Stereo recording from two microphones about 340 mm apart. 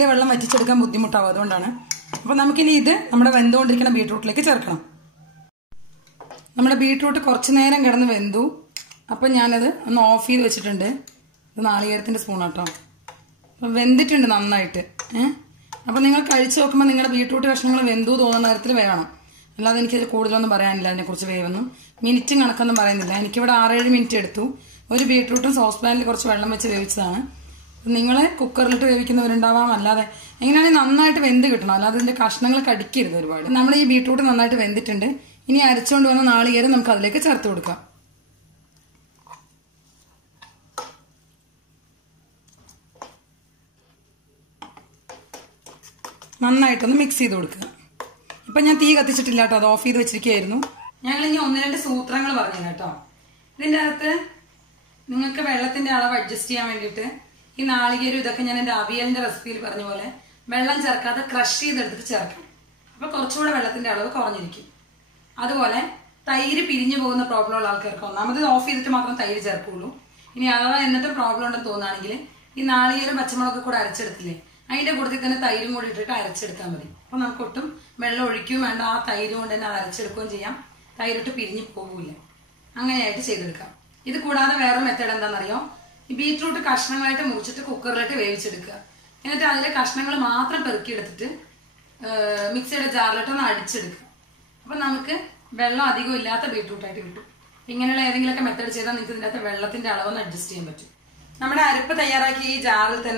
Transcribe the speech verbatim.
വെള്ളം വറ്റിച്ചെടുക്കാൻ ബുദ്ധിമുട്ടാവും, അതുകൊണ്ടാണ്. അപ്പൊ നമുക്കിനി ഇത് നമ്മുടെ വെന്തുകൊണ്ടിരിക്കുന്ന ബീട്രൂട്ടിലേക്ക് ചേർക്കണം. നമ്മുടെ ബീട്രൂട്ട് കുറച്ചു നേരം കിടന്ന് വെന്തു. അപ്പൊ ഞാനത് ഒന്ന് ഓഫ് ചെയ്ത് വെച്ചിട്ടുണ്ട്. ഇത് നാളികേരത്തിന്റെ സ്പൂണാട്ടോ. അപ്പൊ വെന്തിട്ടുണ്ട് നന്നായിട്ട്. ഏഹ് അപ്പൊ നിങ്ങൾ കഴിച്ചു നോക്കുമ്പോൾ നിങ്ങളുടെ ബീട്രൂട്ട് കഷ്ണങ്ങൾ വെന്തു തോന്നുന്ന നേരത്തിൽ വേണം. അല്ലാതെ എനിക്കത് കൂടുതലൊന്നും പറയാനില്ല അതിനെക്കുറിച്ച്. വേവൊന്നും മിനിറ്റും കണക്കൊന്നും പറയുന്നില്ല. എനിക്കിവിടെ ആറേഴ് മിനിറ്റ് എടുത്തു. ഒരു ബീട്രൂട്ടും സോസ് പാനിൽ കുറച്ച് വെള്ളം വെച്ച് വേവിച്ചതാണ്. നിങ്ങൾ കുക്കറിലിട്ട് വേവിക്കുന്നവരുണ്ടാവാം. അല്ലാതെ എങ്ങനെയാണെങ്കിൽ നന്നായിട്ട് വെന്ത് കിട്ടണം, അല്ലാതെ ഇതിന്റെ കഷ്ണങ്ങൾ കടിക്കരുത് ഒരുപാട്. നമ്മൾ ഈ ബീട്രൂട്ട് നന്നായിട്ട് വെന്തിട്ടുണ്ട്. ഇനി അരച്ചുകൊണ്ട് വന്ന നാളികേരം നമുക്ക് അതിലേക്ക് ചേർത്ത് കൊടുക്കാം. നന്നായിട്ടൊന്ന് മിക്സ് ചെയ്ത് കൊടുക്കുക. ഇപ്പൊ ഞാൻ തീ കത്തിച്ചിട്ടില്ല കേട്ടോ, അത് ഓഫ് ചെയ്ത് വെച്ചിരിക്കുകയായിരുന്നു. ഞങ്ങൾ ഇനി ഒന്ന് രണ്ട് സൂത്രങ്ങൾ പറഞ്ഞു കേട്ടോ. ഇതിന്റെ അകത്ത് നിങ്ങൾക്ക് വെള്ളത്തിന്റെ അളവ് അഡ്ജസ്റ്റ് ചെയ്യാൻ വേണ്ടിയിട്ട് ഈ നാളികേരം ഇതൊക്കെ ഞാൻ എന്റെ അവിയലിന്റെ റെസിപ്പിയിൽ പറഞ്ഞ പോലെ വെള്ളം ചേർക്കാതെ ക്രഷ് ചെയ്തെടുത്തിട്ട് ചേർക്കാം. അപ്പൊ കുറച്ചുകൂടെ വെള്ളത്തിന്റെ അളവ് കുറഞ്ഞിരിക്കും. അതുപോലെ തൈര് പിരിഞ്ഞു പോകുന്ന പ്രോബ്ലം ഉള്ള ആൾക്കാർക്ക് ഒന്നാമത് ഓഫ് ചെയ്തിട്ട് മാത്രം തൈര് ചേർക്കുള്ളൂ. ഇനി അഥവാ എന്നിട്ടും പ്രോബ്ലം ഉണ്ടെന്ന് തോന്നുകയാണെങ്കിൽ ഈ നാളികേരം പച്ചമുളക് കൂടെ അരച്ചെടുത്തില്ലേ, അതിന്റെ കൂട്ടത്തിൽ തന്നെ തൈരും കൂടി ഇട്ടിട്ട് അരച്ചെടുത്താൽ മതി. അപ്പൊ നമുക്ക് ഒട്ടും വെള്ളം ഒഴിക്കുകയും വേണ്ട, ആ തൈര് കൊണ്ട് തന്നെ അത് അരച്ചെടുക്കുകയും ചെയ്യാം. തൈരിട്ട് പിരിഞ്ഞു പോകില്ല. അങ്ങനെയായിട്ട് ചെയ്തെടുക്കാം. ഇത് കൂടാതെ വേറൊരു മെത്തേഡ് എന്താണെന്നറിയോ? ഈ ബീട്രൂട്ട് കഷ്ണങ്ങളായിട്ട് മുറിച്ചിട്ട് കുക്കറിലിട്ട് വേവിച്ചെടുക്കുക. എന്നിട്ട് അതിലെ കഷ്ണങ്ങൾ മാത്രം പെറുക്കിയെടുത്തിട്ട് മിക്സിയുടെ ജാറിലിട്ട് ഒന്ന് അടിച്ചെടുക്കുക. അപ്പൊ നമുക്ക് വെള്ളം അധികം ഇല്ലാത്ത ബീട്രൂട്ടായിട്ട് കിട്ടും. ഇങ്ങനെയുള്ള ഏതെങ്കിലുമൊക്കെ മെത്തേഡ് ചെയ്താൽ നിങ്ങൾക്ക് ഇതിൻ്റെ അകത്ത് വെള്ളത്തിന്റെ അളവൊന്ന് അഡ്ജസ്റ്റ് ചെയ്യാൻ പറ്റും. നമ്മുടെ അരപ്പ് തയ്യാറാക്കി ഈ ജാറിൽ തന്നെ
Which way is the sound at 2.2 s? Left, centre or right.
Right.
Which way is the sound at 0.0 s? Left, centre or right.
Right.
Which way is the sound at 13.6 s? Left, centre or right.
Right.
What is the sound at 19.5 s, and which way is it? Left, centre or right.
Speech, right.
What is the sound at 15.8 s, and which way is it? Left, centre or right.
Speech, right.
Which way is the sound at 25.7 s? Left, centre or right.
Right.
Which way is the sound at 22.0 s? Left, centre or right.
Right.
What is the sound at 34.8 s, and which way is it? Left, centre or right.
Speech, right.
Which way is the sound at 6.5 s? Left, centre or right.
Right.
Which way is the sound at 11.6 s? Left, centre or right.
Right.